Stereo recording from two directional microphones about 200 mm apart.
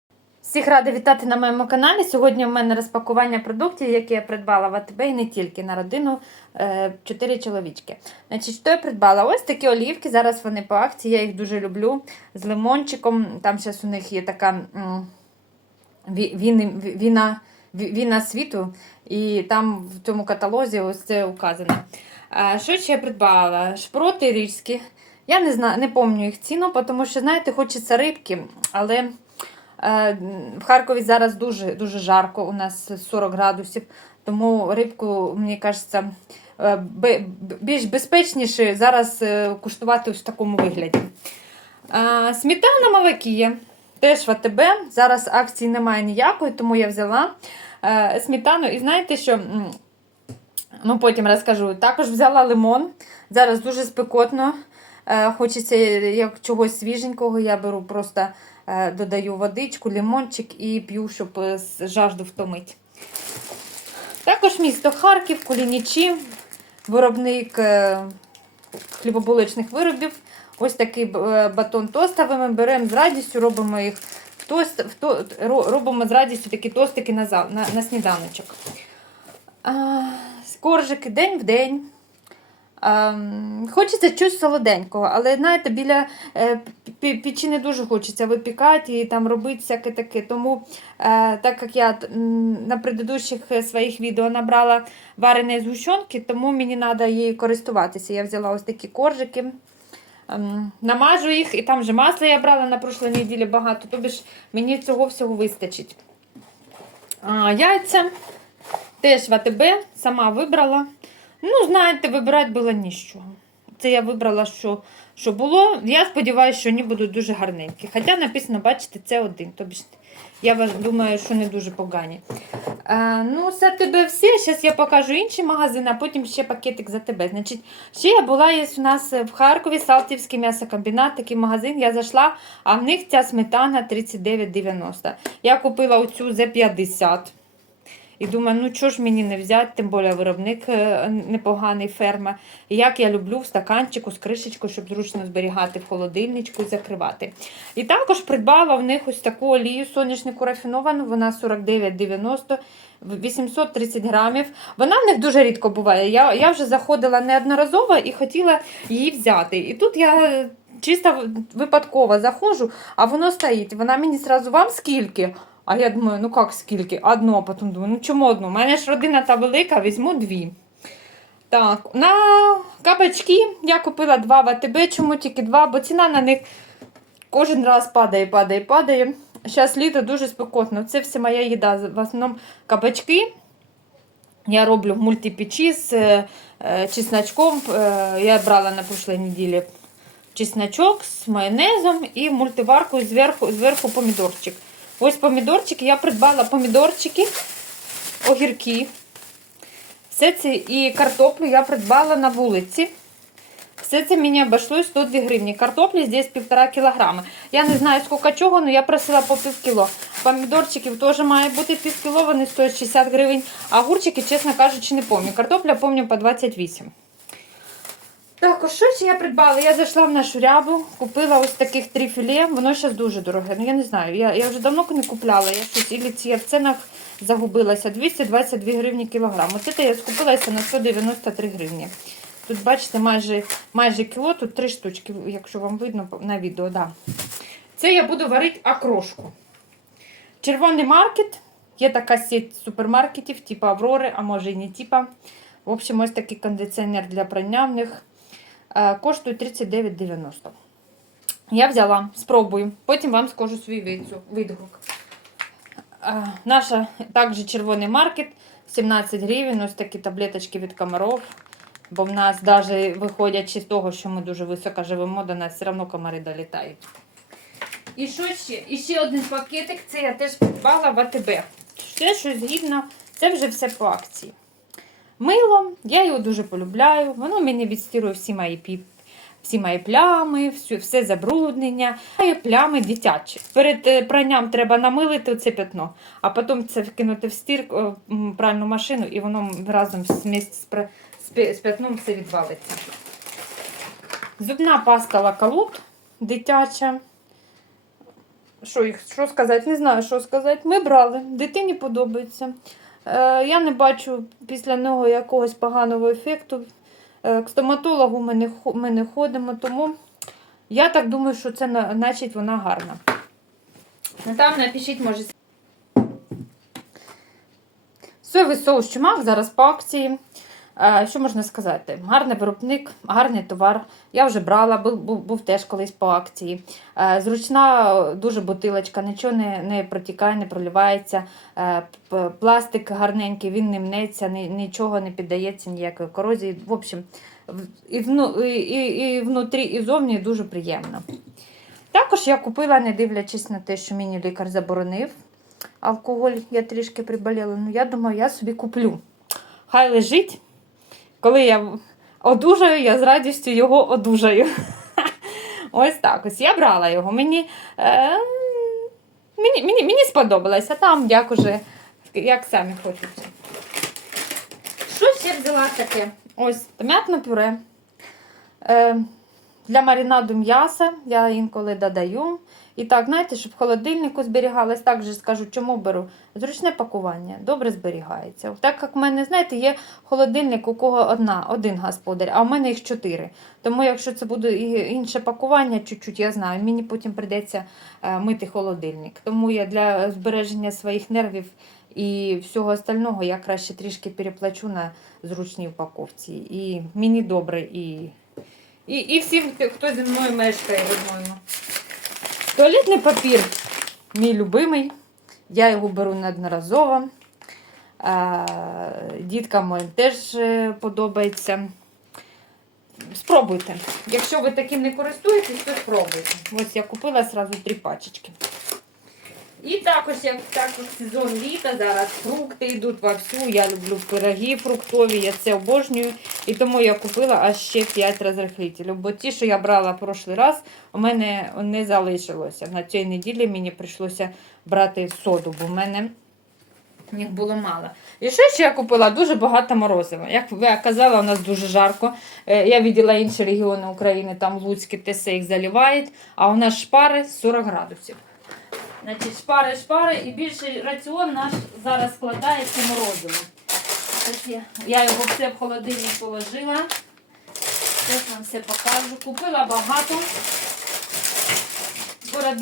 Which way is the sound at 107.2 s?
45° right (ahead or behind).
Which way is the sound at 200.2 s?
40° right (ahead or behind).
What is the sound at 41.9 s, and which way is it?
Speech, 50° right (ahead or behind).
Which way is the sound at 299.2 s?
20° right (ahead or behind).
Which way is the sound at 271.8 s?
40° right (ahead or behind).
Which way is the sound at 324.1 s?
20° right (ahead or behind).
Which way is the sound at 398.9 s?
50° right (ahead or behind).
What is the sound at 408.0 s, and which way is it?
Speech, 30° right (ahead or behind).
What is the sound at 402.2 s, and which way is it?
Crumpling, 35° right (ahead or behind).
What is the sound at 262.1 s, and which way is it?
Speech, 35° right (ahead or behind).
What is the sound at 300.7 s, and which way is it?
A woman's voice, 20° right (ahead or behind).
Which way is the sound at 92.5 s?
20° right (ahead or behind).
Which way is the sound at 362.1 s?
50° right (ahead or behind).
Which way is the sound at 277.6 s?
30° right (ahead or behind).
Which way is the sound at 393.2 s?
30° right (ahead or behind).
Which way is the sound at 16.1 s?
20° right (ahead or behind).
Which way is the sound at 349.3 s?
30° right (ahead or behind).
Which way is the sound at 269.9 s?
55° right (ahead or behind).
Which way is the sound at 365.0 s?
55° right (ahead or behind).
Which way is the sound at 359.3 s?
30° right (ahead or behind).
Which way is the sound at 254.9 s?
40° right (ahead or behind).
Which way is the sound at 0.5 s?
15° right (ahead or behind).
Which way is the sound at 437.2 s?
50° right (ahead or behind).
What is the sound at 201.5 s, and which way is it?
Speech, 20° right (ahead or behind).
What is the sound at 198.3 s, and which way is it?
A woman's voice, 40° right (ahead or behind).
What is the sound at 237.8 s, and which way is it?
Speech, 50° right (ahead or behind).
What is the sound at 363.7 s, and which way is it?
Typewriter, 35° right (ahead or behind).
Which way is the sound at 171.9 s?
35° right (ahead or behind).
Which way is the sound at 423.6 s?
40° right (ahead or behind).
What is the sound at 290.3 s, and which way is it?
Speech, 50° right (ahead or behind).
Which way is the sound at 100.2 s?
30° right (ahead or behind).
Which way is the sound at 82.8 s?
25° right (ahead or behind).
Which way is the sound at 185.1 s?
40° right (ahead or behind).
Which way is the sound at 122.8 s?
50° right (ahead or behind).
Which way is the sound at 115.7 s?
40° right (ahead or behind).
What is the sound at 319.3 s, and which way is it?
A woman's voice, 25° right (ahead or behind).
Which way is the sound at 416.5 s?
45° right (ahead or behind).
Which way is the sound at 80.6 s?
25° right (ahead or behind).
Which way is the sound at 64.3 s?
30° right (ahead or behind).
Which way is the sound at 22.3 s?
55° right (ahead or behind).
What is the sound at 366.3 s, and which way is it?
Speech, 40° right (ahead or behind).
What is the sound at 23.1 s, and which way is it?
Speech, 50° right (ahead or behind).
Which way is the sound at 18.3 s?
90° right.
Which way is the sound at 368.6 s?
30° right (ahead or behind).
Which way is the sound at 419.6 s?
60° right (ahead or behind).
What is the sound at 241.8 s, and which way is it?
Speech, 35° right (ahead or behind).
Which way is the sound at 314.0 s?
55° right (ahead or behind).